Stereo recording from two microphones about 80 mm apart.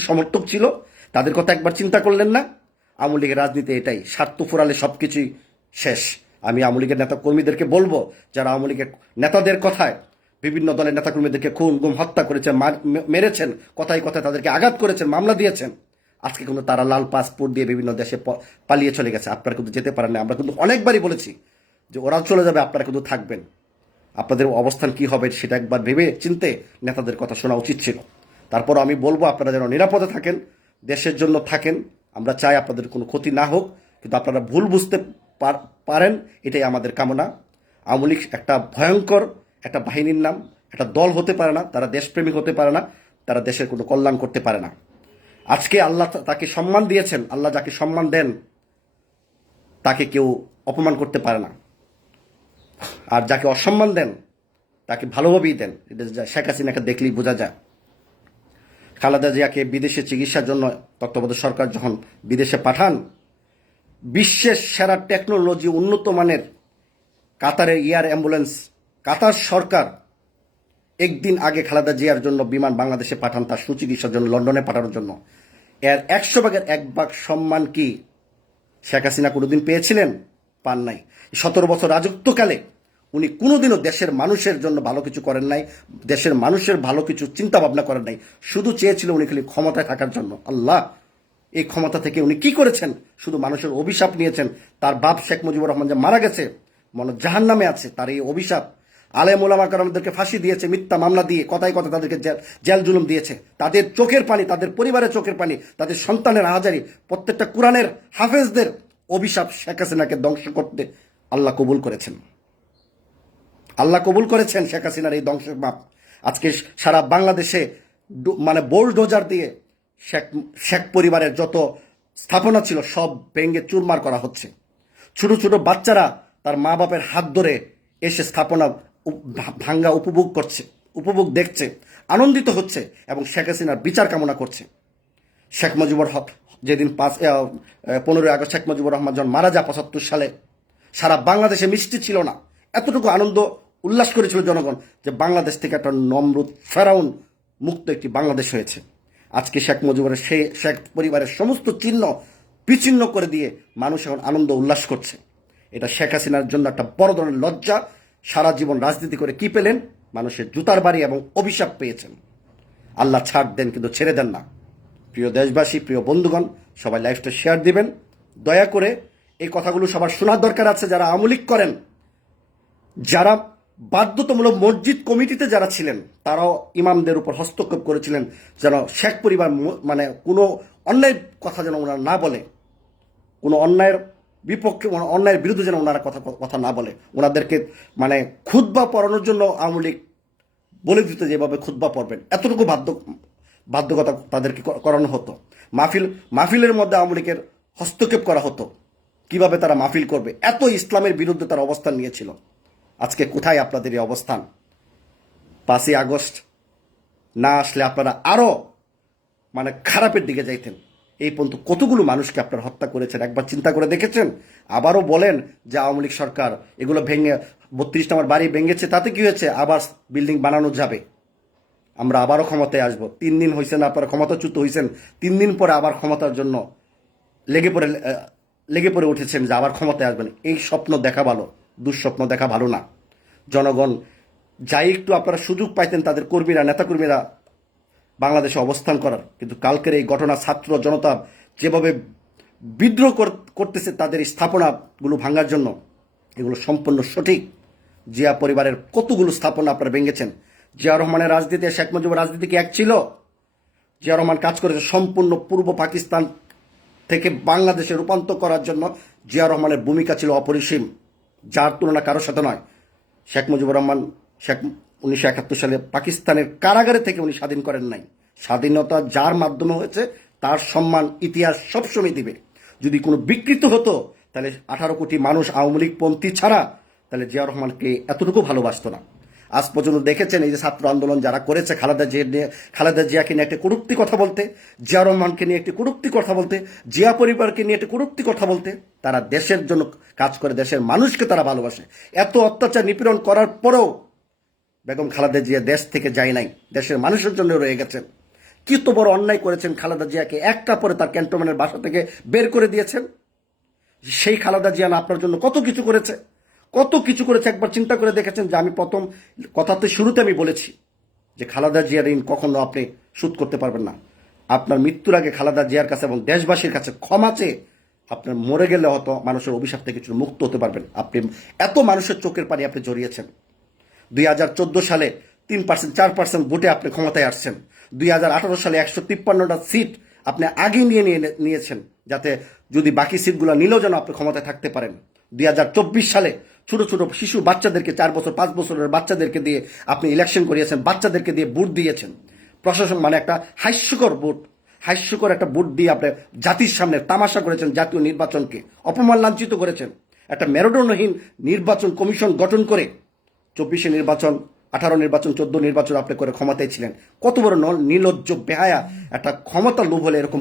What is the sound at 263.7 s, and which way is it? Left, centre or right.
A man's voice, right.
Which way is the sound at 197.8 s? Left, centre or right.
Right.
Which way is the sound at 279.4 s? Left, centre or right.
Right.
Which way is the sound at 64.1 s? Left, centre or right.
Right.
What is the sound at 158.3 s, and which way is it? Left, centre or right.
Speech, right.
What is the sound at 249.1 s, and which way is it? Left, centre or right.
Speech, right.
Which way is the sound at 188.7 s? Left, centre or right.
Right.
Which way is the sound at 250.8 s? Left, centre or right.
Right.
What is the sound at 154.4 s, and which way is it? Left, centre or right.
A man's voice, right.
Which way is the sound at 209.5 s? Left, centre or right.
Right.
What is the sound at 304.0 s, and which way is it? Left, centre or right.
A man's voice, right.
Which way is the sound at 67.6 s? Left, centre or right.
Right.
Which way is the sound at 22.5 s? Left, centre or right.
Right.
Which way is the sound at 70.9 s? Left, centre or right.
Right.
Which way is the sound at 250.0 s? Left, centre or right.
Right.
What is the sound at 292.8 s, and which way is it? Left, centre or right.
A man's voice, right.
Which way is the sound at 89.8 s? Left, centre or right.
Right.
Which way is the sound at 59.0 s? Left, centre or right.
Centre.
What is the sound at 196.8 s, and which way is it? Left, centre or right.
Speech, right.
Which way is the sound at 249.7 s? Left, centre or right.
Centre.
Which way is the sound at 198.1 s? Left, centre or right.
Right.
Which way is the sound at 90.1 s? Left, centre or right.
Right.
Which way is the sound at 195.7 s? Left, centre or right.
Right.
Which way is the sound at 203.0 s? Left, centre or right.
Right.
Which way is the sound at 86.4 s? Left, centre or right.
Right.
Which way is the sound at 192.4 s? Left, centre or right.
Right.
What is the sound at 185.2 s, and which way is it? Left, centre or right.
A man's voice, right.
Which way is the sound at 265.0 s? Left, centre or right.
Right.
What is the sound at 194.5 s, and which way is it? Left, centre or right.
A man's voice, right.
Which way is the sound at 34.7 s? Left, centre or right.
Right.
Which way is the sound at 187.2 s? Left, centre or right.
Right.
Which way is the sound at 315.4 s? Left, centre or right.
Right.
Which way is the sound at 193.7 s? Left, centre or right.
Right.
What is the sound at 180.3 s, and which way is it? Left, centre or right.
Speech, right.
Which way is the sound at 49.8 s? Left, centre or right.
Right.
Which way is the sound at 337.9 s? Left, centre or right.
Right.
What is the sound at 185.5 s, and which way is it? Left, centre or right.
A man's voice, right.